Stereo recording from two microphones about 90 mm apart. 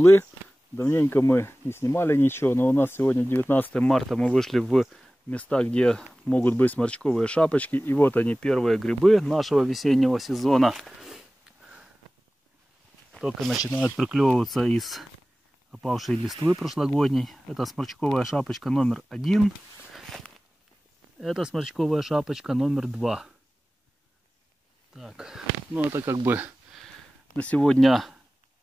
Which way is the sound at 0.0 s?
25° left (ahead or behind).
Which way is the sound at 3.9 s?
Centre (ahead or behind).